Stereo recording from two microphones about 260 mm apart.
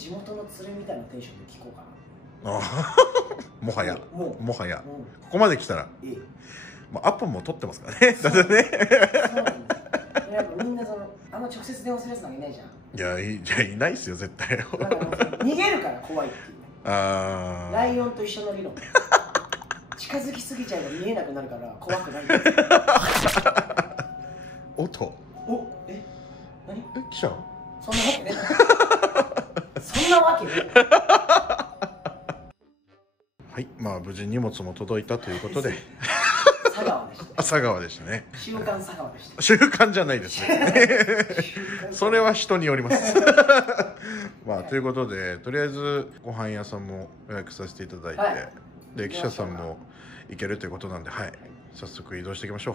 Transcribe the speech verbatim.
地元の連れみたいなテンションで聞こうかな。あもはやもうもはやここまで来たら、ええ、まあアップも撮ってますからね。だってね。やっぱみんなそのあんま直接電話するやつなんかいないじゃん。いやいじゃいないっすよ絶対。逃げるから怖いっていう。ああ。ライオンと一緒の理論。近づきすぎちゃえば見えなくなるから怖くない。音。おえ何？え来ちゃう？そんなわけね。そんなわけね。はい、まあ無事荷物も届いたということで。佐川でした。佐川でしたね。週刊佐川でした。週刊じゃないですね。それは人によります。まあということで、とりあえずご飯屋さんも予約させていただいて、はい、で記者さんも行けるということなんで、はい、早速移動していきましょう。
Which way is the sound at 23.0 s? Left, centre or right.
Centre.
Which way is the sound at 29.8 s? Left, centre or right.
Centre.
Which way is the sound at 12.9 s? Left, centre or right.
Centre.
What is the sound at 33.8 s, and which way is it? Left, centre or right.
Speech, centre.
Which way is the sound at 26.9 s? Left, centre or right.
Centre.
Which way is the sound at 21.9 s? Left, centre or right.
Centre.